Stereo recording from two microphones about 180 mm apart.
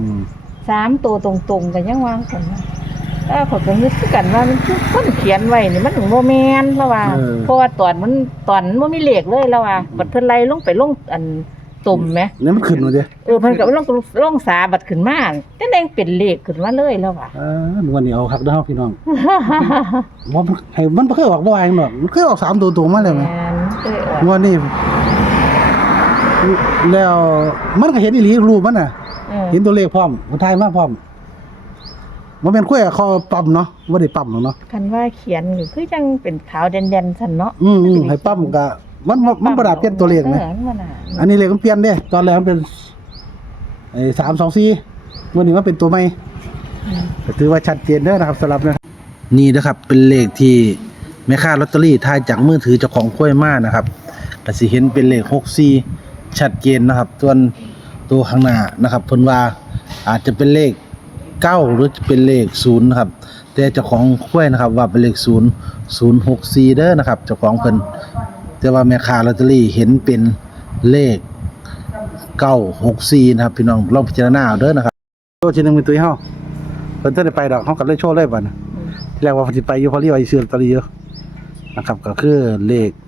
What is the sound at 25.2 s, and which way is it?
Vehicle, 45° left (ahead or behind).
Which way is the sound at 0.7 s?
Centre (ahead or behind).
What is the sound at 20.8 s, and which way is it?
Speech, 35° right (ahead or behind).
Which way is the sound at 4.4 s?
70° left (ahead or behind).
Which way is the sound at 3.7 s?
45° left (ahead or behind).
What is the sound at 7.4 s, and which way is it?
Speech, centre (ahead or behind).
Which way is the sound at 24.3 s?
20° right (ahead or behind).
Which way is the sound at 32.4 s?
20° right (ahead or behind).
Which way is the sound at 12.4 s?
20° right (ahead or behind).